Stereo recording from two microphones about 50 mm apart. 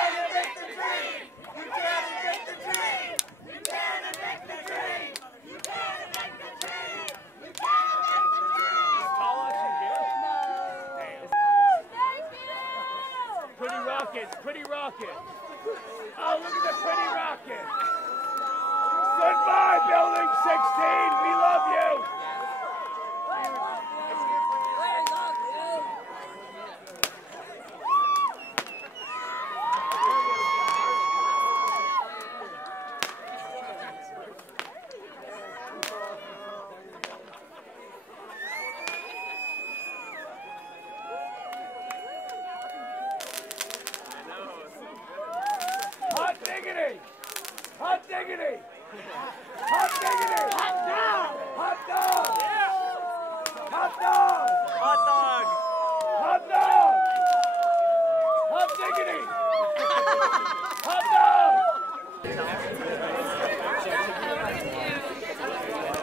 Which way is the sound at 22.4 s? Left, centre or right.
Left.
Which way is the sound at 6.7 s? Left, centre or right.
Left.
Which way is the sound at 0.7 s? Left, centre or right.
Left.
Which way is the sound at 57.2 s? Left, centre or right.
Right.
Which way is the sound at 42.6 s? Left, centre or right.
Right.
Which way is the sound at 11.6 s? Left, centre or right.
Left.